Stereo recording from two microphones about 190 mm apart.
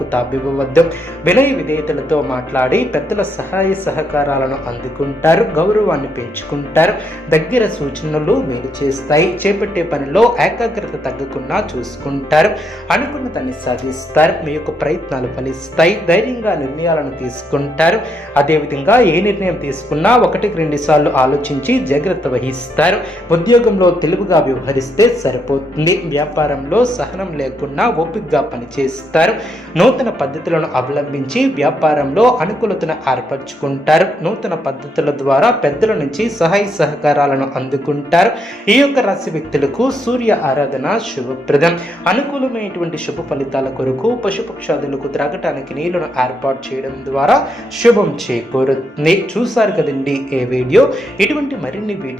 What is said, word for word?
తాబివ్వవద్దు. వినయ విధేయతలతో మాట్లాడి పెద్దల సహాయ సహకారాలను అందుకుంటారు. గౌరవాన్ని పెంచుకుంటారు. దగ్గర సూచనలు మేలు చేస్తాయి. చేపట్టే పనిలో ఏకాగ్రత తగ్గకుండా చూసుకుంటారు. అనుకున్న దాన్ని సాధిస్తారు. మీ యొక్క ప్రయత్నాలు ఫలిస్తాయి. ధైర్యంగా నిర్ణయాలను తీసుకుంటారు. అదేవిధంగా ఏ నిర్ణయం తీసుకున్నా ఒకటికి రెండు సార్లు ఆలోచించి జాగ్రత్త వహిస్తారు. ఉద్యోగంలో తెలివిగా వ్యవహరిస్తే సరిపోతుంది. వ్యాపారంలో సహనం లేకుండా ఓపికగా పనిచేస్తారు. నూతన పద్ధతులను అవలంబించి వ్యాపారంలో అనుకూలతను ఏర్పరచుకుంటారు. నూతన పద్ధతుల ద్వారా పెద్దల నుంచి సహాయ సహకారాలను అందుకుంటారు. ఈ యొక్క రాశి వ్యక్తులకు సూర్య ఆరాధన శుభప్రదం. అనుకూలమైనటువంటి శుభ ఫలితాల కొరకు పశుపక్షాదులకు త్రాగటానికి నీళ్లను ఏర్పాటు చేయడం ద్వారా శుభం చేకూరుతుంది. చూసారు కదండి ఈ వీడియో. ఇటువంటి మరిన్ని వీడియో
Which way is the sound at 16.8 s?
20° left (ahead or behind).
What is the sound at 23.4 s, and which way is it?
A man's voice, 20° left (ahead or behind).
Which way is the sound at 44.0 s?
5° left (ahead or behind).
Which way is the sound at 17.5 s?
5° left (ahead or behind).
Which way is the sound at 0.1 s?
5° left (ahead or behind).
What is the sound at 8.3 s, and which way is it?
Speech, 20° left (ahead or behind).